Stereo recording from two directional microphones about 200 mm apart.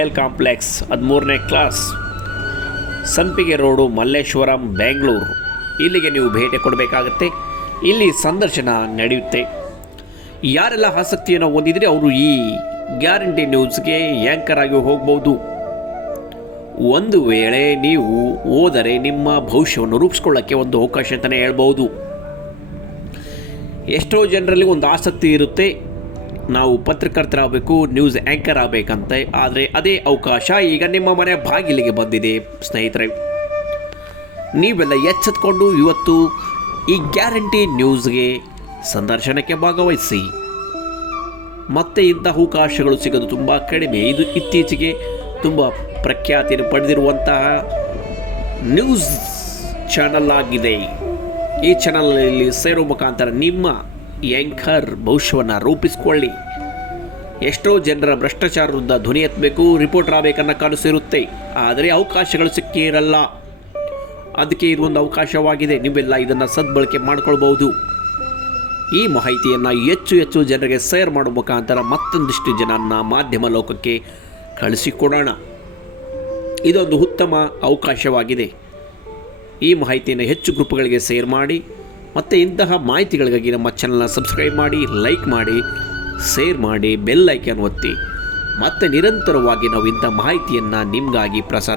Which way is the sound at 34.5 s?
50° left (ahead or behind).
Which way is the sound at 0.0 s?
40° left (ahead or behind).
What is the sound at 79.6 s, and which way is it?
Speech, 50° left (ahead or behind).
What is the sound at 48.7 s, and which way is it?
Speech, 50° left (ahead or behind).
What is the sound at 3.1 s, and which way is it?
Speech, 40° left (ahead or behind).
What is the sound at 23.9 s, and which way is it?
Speech, 45° left (ahead or behind).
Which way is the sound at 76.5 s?
50° left (ahead or behind).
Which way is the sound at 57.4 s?
50° left (ahead or behind).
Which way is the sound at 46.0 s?
50° left (ahead or behind).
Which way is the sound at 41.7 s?
50° left (ahead or behind).